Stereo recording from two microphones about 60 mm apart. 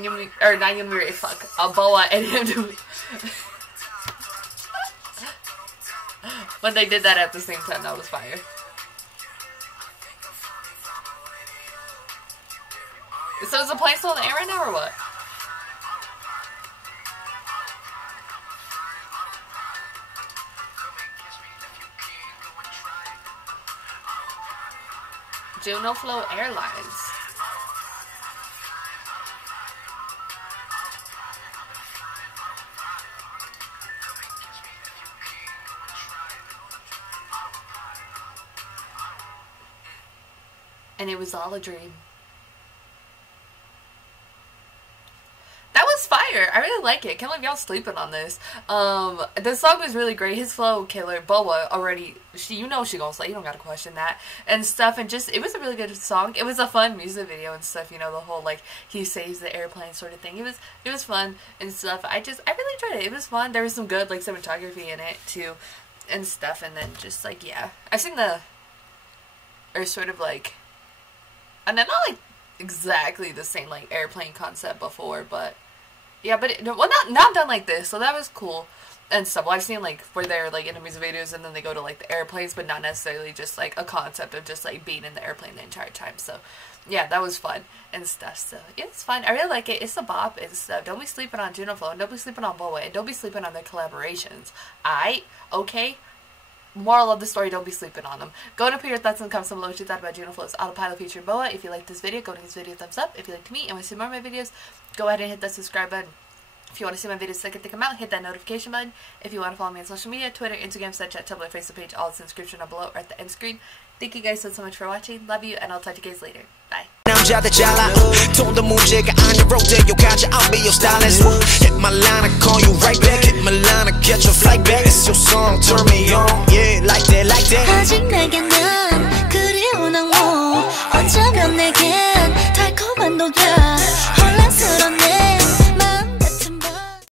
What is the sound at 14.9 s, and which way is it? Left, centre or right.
Music, left.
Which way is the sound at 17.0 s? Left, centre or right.
Left.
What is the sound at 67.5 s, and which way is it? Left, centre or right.
Speech, centre.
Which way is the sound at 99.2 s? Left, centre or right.
Centre.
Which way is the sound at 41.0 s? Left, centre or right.
Centre.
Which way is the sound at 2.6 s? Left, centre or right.
Left.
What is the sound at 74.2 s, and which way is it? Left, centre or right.
A woman's voice, centre.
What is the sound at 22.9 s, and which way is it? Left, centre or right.
Music, left.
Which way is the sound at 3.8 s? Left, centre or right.
Left.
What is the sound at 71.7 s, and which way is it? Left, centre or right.
A woman's voice, centre.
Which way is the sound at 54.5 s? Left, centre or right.
Centre.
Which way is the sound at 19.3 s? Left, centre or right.
Left.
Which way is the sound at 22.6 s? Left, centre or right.
Left.